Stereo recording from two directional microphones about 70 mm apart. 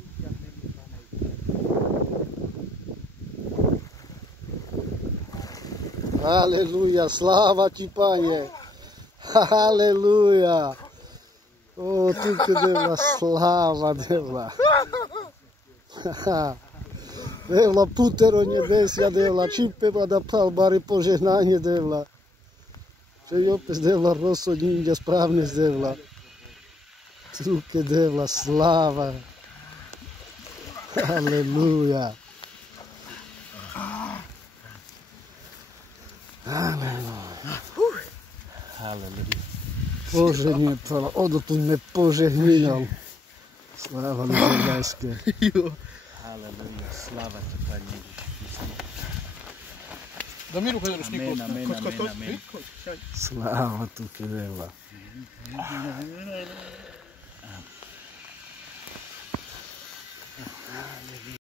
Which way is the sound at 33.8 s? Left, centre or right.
Left.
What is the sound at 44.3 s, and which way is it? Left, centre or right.
Speech, right.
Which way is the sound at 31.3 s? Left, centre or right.
Right.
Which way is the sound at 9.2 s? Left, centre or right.
Right.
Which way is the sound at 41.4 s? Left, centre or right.
Right.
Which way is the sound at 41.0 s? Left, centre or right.
Right.